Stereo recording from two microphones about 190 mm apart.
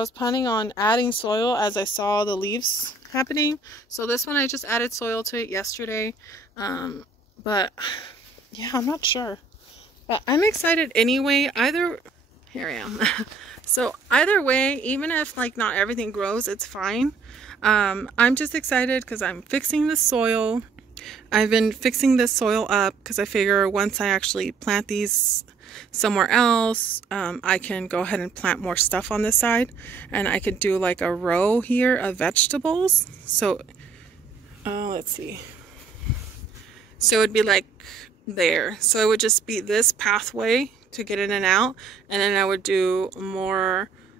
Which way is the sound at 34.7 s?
50° right (ahead or behind).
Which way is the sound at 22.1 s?
Centre (ahead or behind).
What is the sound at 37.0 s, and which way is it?
Speech, centre (ahead or behind).